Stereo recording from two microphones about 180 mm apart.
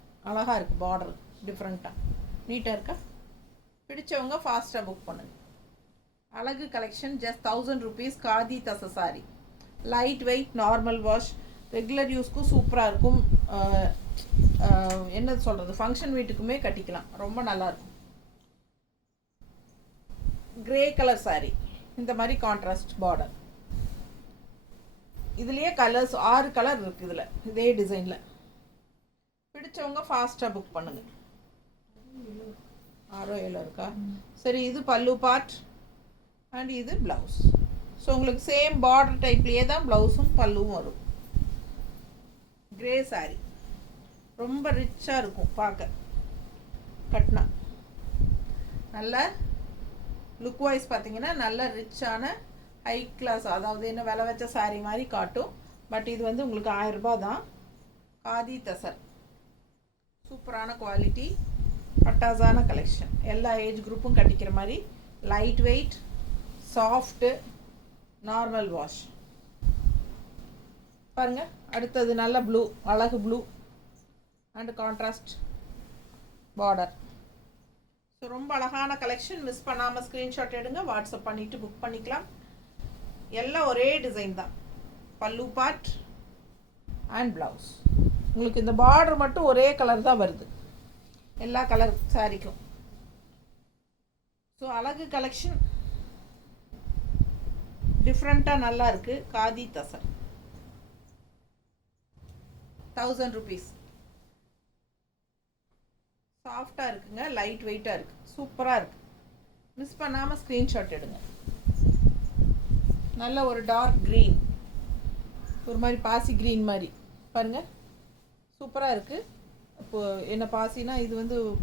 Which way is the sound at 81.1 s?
15° right (ahead or behind).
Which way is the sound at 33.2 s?
20° right (ahead or behind).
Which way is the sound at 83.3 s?
15° right (ahead or behind).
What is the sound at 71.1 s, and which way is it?
A woman's voice, 20° right (ahead or behind).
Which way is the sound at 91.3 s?
15° right (ahead or behind).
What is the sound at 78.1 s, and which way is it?
A woman's voice, 15° right (ahead or behind).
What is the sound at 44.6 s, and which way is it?
A woman's voice, 15° right (ahead or behind).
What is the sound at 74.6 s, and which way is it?
A woman's voice, 20° right (ahead or behind).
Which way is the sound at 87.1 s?
20° right (ahead or behind).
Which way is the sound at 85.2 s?
15° right (ahead or behind).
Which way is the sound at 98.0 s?
10° right (ahead or behind).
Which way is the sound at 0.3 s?
20° right (ahead or behind).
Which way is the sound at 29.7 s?
15° right (ahead or behind).